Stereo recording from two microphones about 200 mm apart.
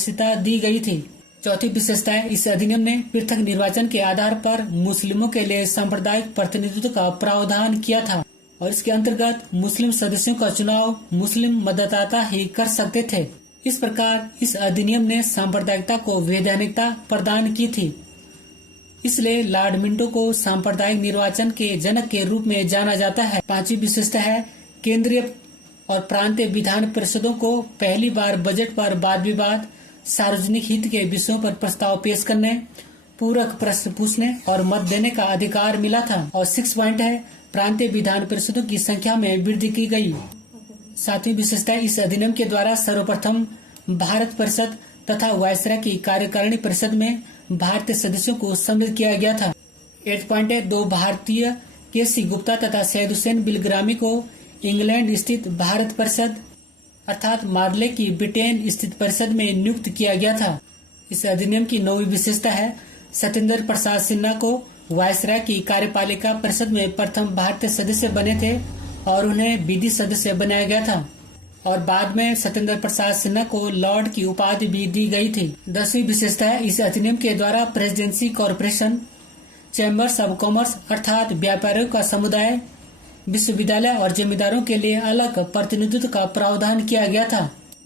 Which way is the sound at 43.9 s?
40° left (ahead or behind).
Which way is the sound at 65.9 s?
40° left (ahead or behind).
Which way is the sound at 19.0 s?
40° left (ahead or behind).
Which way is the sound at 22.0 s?
40° left (ahead or behind).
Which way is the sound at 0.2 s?
40° left (ahead or behind).